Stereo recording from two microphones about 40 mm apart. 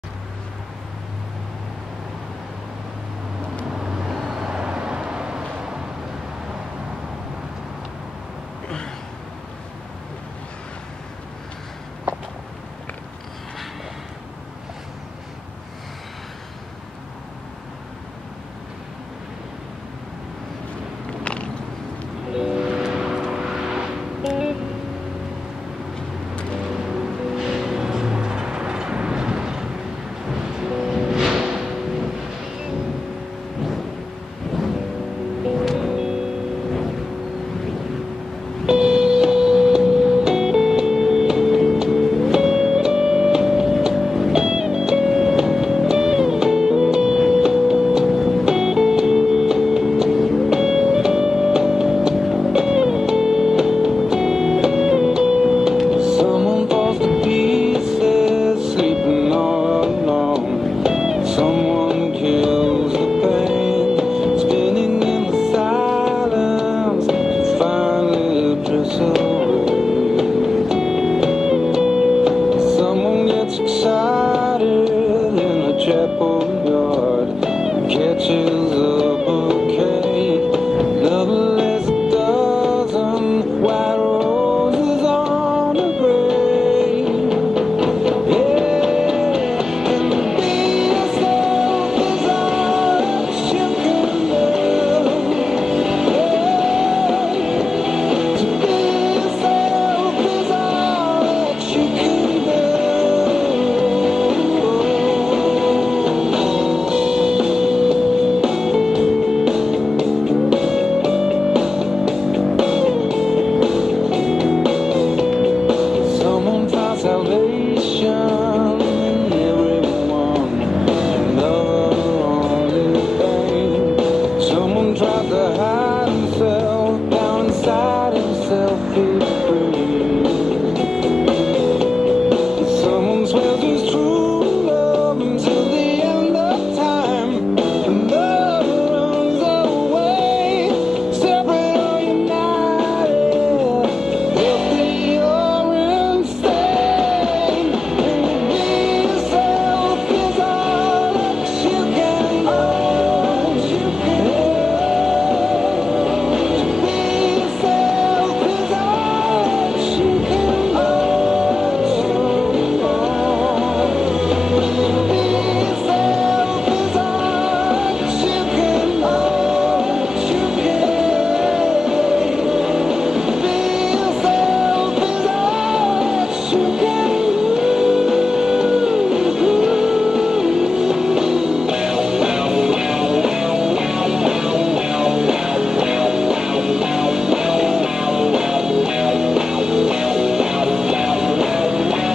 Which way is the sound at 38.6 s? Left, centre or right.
Right.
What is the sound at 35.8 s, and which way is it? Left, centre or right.
Music, centre.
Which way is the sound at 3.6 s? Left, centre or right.
Centre.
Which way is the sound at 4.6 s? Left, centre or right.
Right.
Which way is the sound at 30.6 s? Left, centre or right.
Centre.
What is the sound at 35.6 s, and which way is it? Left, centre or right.
Music, centre.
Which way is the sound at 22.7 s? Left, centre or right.
Centre.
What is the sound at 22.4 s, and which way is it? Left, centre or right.
Train, centre.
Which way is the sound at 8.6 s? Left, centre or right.
Left.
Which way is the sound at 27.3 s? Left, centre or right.
Centre.